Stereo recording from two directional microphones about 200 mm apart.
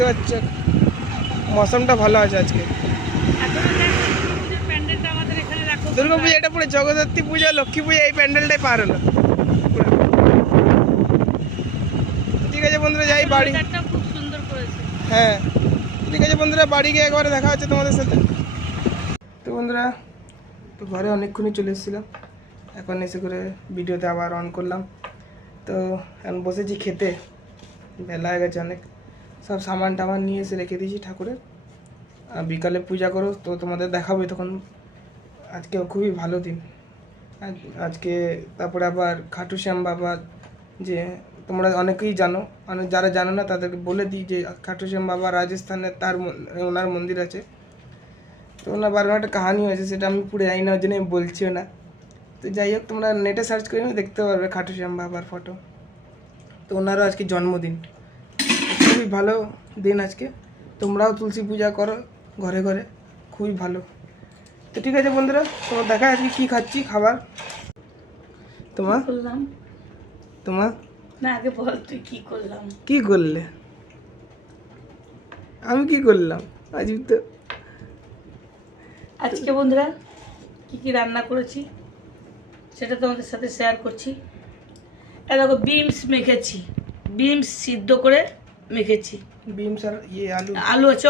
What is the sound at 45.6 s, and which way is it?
Speech, 15° left (ahead or behind).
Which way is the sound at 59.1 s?
10° left (ahead or behind).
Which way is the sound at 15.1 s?
20° left (ahead or behind).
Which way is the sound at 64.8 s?
10° left (ahead or behind).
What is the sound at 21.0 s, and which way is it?
Speech, 15° left (ahead or behind).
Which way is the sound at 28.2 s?
15° left (ahead or behind).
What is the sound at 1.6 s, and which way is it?
Speech, 25° left (ahead or behind).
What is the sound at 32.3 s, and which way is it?
Speech, 15° left (ahead or behind).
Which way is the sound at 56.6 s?
10° left (ahead or behind).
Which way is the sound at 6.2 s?
25° left (ahead or behind).